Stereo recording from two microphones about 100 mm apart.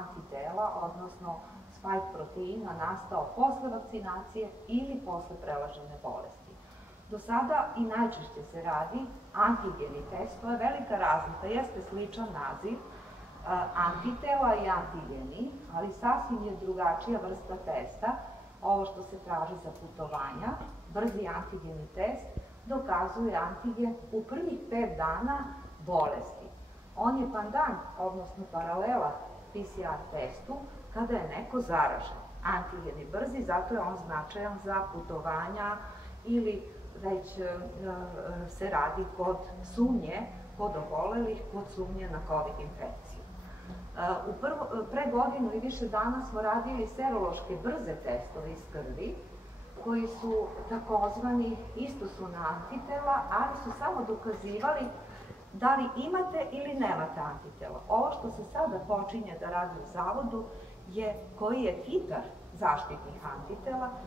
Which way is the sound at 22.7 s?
20° right (ahead or behind).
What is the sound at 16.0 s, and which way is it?
A woman's voice, 25° right (ahead or behind).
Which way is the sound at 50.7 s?
10° right (ahead or behind).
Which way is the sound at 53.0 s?
15° right (ahead or behind).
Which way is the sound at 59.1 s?
15° right (ahead or behind).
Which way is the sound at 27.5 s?
20° right (ahead or behind).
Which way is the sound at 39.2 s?
5° right (ahead or behind).